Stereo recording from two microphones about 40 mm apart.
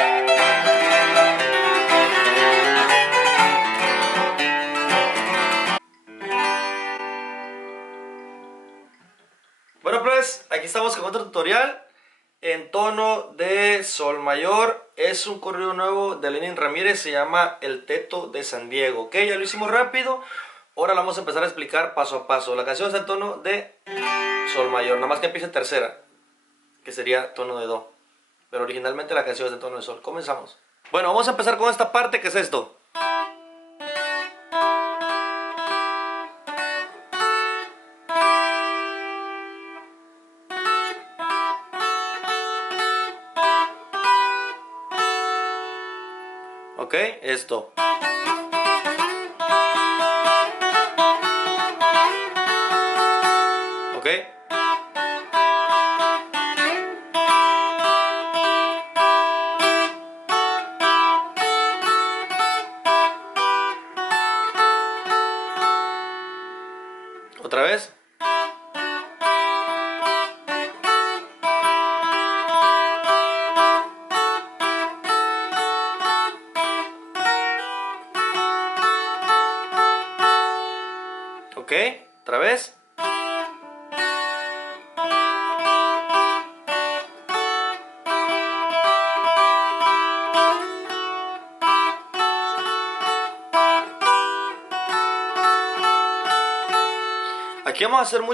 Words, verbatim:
Bueno, pues aquí estamos con otro tutorial en tono de sol mayor. Es un corrido nuevo de Lenin Ramírez, se llama El Teto de San Diego. Ok, ya lo hicimos rápido. Ahora lo vamos a empezar a explicar paso a paso. La canción está en tono de sol mayor, nada más que empieza en tercera, que sería tono de do. Pero originalmente la canción es en tono de sol. Comenzamos. Bueno, vamos a empezar con esta parte, que es esto. Ok, esto. Ok. Otra vez. Ok, otra vez. Aquí vamos a hacer mucho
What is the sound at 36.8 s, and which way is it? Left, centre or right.
Music, centre.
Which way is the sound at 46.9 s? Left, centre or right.
Centre.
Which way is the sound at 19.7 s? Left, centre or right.
Centre.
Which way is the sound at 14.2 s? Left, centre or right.
Centre.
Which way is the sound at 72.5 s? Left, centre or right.
Left.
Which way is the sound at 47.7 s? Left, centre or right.
Left.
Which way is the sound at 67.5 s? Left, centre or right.
Centre.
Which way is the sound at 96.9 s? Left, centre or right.
Centre.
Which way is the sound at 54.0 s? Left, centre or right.
Centre.